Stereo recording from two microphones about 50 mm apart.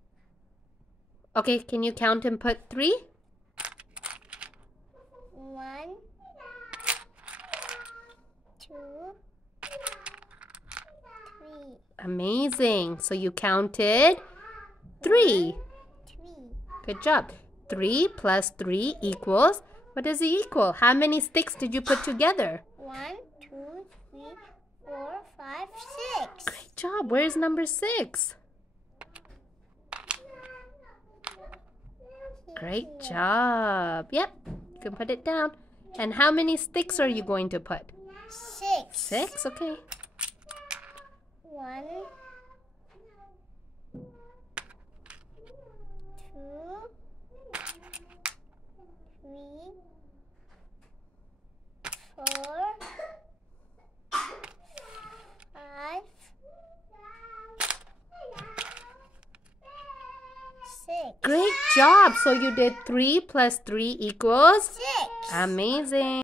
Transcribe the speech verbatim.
Okay, can you count and put three? One, two, three. Amazing. So you counted three. Three. Good job. Three plus three equals, what does it equal? How many sticks did you put together? One, two, three, four, five, six. Great job. Where's number six? Great job. Yep, you can put it down. And how many sticks are you going to put? Six. Six, okay. One, two, three, four, five, six. Great job. So you did three plus three equals? Six. Amazing.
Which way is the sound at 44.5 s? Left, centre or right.
Right.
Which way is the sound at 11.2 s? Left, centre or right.
Centre.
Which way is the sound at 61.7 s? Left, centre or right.
Left.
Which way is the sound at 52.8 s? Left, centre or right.
Centre.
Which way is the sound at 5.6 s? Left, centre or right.
Centre.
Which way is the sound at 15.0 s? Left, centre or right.
Left.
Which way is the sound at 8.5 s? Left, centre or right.
Centre.